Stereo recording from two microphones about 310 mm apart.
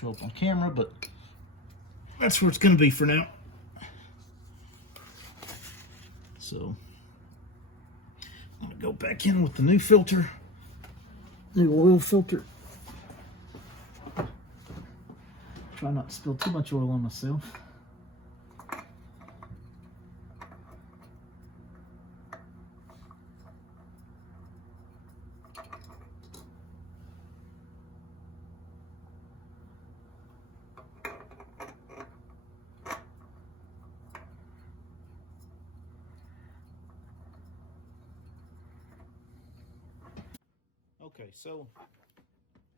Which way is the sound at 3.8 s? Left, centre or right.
Left.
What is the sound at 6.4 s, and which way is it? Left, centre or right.
Speech, left.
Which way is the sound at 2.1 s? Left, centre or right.
Left.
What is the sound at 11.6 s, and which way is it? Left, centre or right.
Speech, centre.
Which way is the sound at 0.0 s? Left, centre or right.
Centre.